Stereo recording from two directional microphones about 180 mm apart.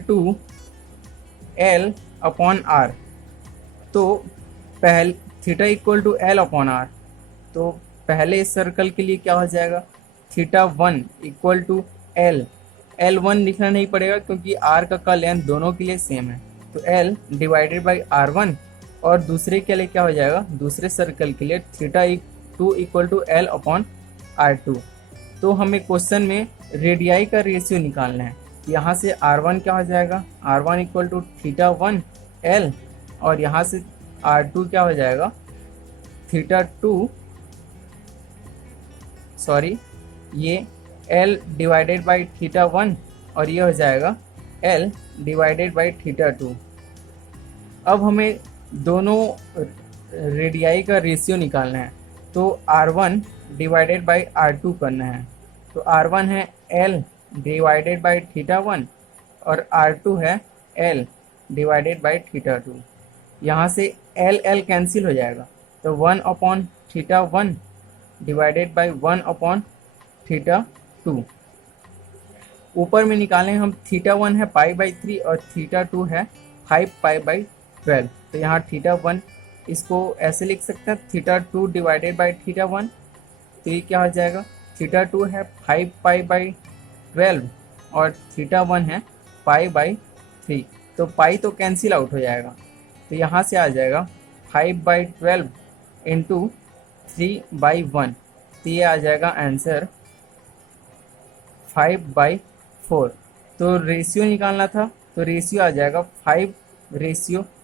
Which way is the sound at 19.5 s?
30° right (ahead or behind).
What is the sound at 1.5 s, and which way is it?
Speech, 35° right (ahead or behind).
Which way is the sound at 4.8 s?
30° right (ahead or behind).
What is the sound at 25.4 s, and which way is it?
Speech, 30° right (ahead or behind).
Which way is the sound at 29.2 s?
30° right (ahead or behind).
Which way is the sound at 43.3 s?
30° right (ahead or behind).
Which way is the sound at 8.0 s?
30° right (ahead or behind).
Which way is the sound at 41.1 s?
30° right (ahead or behind).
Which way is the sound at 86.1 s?
20° right (ahead or behind).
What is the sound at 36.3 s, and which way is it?
Speech, 30° right (ahead or behind).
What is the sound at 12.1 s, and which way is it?
Speech, 30° right (ahead or behind).